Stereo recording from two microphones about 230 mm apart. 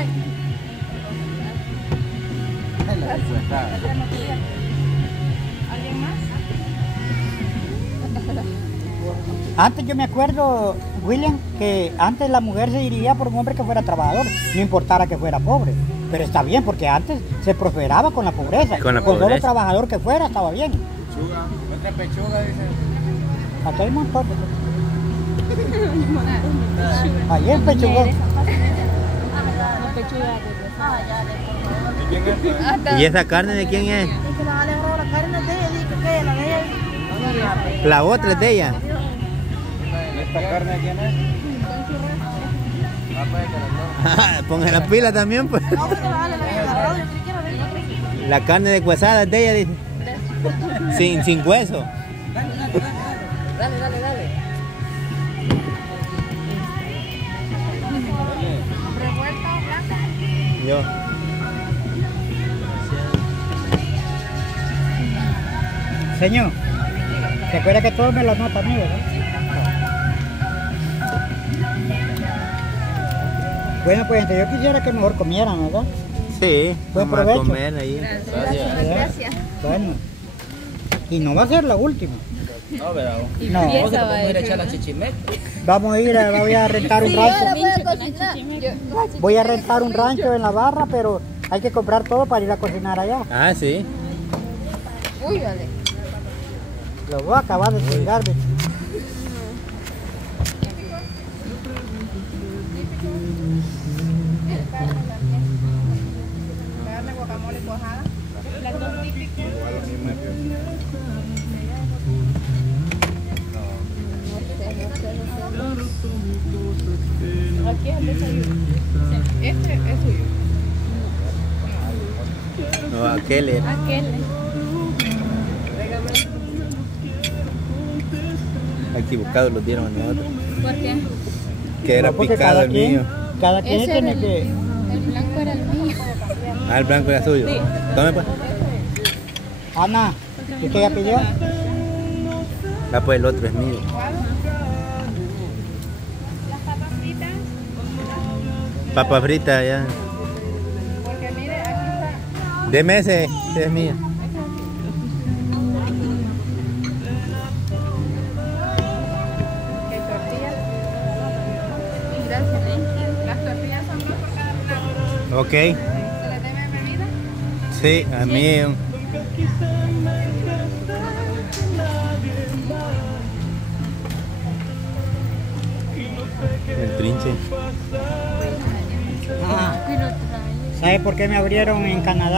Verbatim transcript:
¿Alguien más? Antes yo me acuerdo, William, que antes la mujer se dividía por un hombre que fuera trabajador, no importara que fuera pobre. Pero está bien, porque antes se prosperaba con la pobreza. Con la con pobreza. Solo trabajador que fuera estaba bien. Pechuga, otra pechuga, dice. Aquí hay un montón de ahí es pechugón. ¿Y esa carne de quién es? Es que la alegró, la carne es de ella, dice que la de ella. La otra es de ella. ¿Esta carne de quién es? Ah, ponga la pila también, pues. La carne de cuesada es de ella, dice. Sin, sin hueso. Dale, dale, dale. Dale, dale, dale. ¿Revuelta o blanca? Yo. Señor, ¿se acuerda que todo me lo nota a mí, verdad? Bueno, pues yo quisiera que mejor comieran, ¿verdad? Sí, buen provecho. Vamos a comer ahí. Gracias. Gracias. Gracias. Bueno, y no va a ser la última. No, ¿verdad? No. Vamos a ir a echar la chichimeca. Vamos a ir, a, voy a rentar un rancho. Voy a rentar un rancho en la barra, pero hay que comprar todo para ir a cocinar allá. Ah, sí. Uy, vale. Lo voy a acabar de chingar. Carne, guacamole, cuajada. Plato típico. Aquí es el desayuno. Este es suyo. No, aquel es. Aquel es. Equivocado los dieron a nosotros. ¿Por qué? Que era no, picado el quien, mío. Cada quien Ese tiene el, que... El blanco era el mío. Ah, el blanco era suyo. Sí. Tome pues. Ana, ¿usted ya pidió? Ah, pues el otro es mío. Las papas fritas. Papas fritas, ya. Porque mire, aquí está. Deme ese, ese es mío. Ok. ¿Se les debe bebida? Sí, a mí. Sí. El trinche. Ah, ¿sabe por qué me abrieron en Canadá?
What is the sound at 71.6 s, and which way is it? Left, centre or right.
Music, centre.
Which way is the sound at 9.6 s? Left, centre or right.
Left.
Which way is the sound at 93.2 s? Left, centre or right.
Right.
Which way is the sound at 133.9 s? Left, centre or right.
Centre.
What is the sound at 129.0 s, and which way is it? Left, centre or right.
Speech, right.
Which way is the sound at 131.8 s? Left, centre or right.
Right.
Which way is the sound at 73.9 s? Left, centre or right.
Left.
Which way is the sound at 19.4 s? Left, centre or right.
Centre.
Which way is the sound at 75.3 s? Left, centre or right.
Left.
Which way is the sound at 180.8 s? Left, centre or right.
Left.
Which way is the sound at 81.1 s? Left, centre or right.
Left.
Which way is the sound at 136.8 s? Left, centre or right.
Right.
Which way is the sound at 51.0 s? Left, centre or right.
Right.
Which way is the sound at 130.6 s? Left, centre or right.
Left.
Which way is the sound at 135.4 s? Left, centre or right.
Centre.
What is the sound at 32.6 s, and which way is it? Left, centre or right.
Speech, centre.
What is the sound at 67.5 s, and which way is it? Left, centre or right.
Speech, left.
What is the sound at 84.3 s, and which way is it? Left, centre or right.
Speech, right.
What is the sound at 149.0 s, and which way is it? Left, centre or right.
Speech, centre.